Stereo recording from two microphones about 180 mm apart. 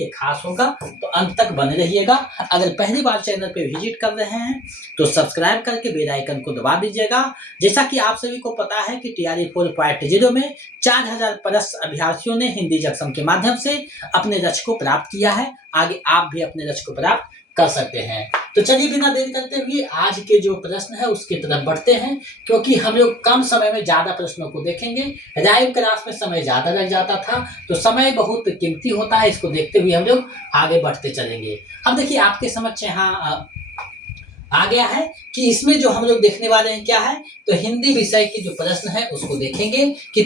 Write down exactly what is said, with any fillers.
खास होगा, तो अंत तक बने रहिएगा। अगर पहली बार चैनल पे विजिट कर रहे हैं तो सब्सक्राइब करके बेल आइकन को दबा दीजिएगा। जैसा कि आप सभी को पता है कि T R E four point zero में चार हजार प्लस अभ्यर्थियों ने हिंदी जंक्शन के माध्यम से अपने लक्ष्य को प्राप्त किया है। आगे आप भी अपने लक्ष्य को प्राप्त कर सकते हैं। तो चलिए बिना देर करते हुए आज के जो प्रश्न है उसकी तरफ बढ़ते हैं, क्योंकि हम लोग कम समय में ज्यादा प्रश्नों को देखेंगे। लाइव क्लास में समय ज्यादा लग जाता था, तो समय बहुत कीमती होता है, इसको देखते हुए हम लोग आगे बढ़ते चलेंगे। अब देखिए आपके समक्ष यहाँ आ गया है कि इसमें जो हम लोग देखने वाले हैं क्या है, तो हिंदी विषय के जो प्रश्न है उसको देखेंगे कि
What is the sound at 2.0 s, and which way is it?
Speech, 20° left (ahead or behind).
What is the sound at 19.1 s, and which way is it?
Speech, 20° left (ahead or behind).